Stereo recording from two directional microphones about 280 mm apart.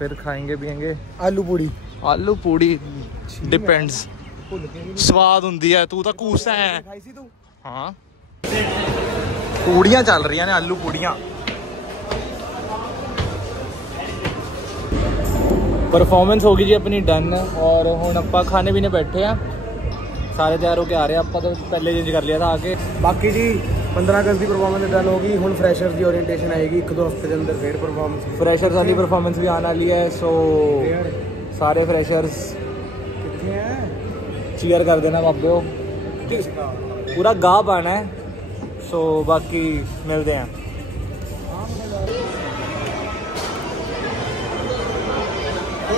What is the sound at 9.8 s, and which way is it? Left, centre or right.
Speech, centre.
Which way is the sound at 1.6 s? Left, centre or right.
Centre.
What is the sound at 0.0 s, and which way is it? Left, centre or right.
Speech, centre.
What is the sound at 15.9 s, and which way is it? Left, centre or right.
Speech, centre.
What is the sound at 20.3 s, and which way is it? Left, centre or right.
Speech, centre.